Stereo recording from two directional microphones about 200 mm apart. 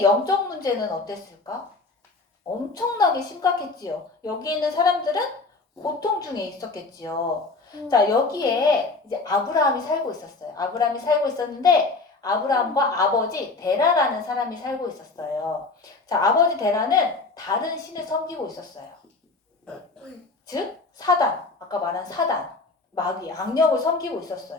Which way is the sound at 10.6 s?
20° left (ahead or behind).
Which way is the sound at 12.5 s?
20° left (ahead or behind).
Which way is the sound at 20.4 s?
20° left (ahead or behind).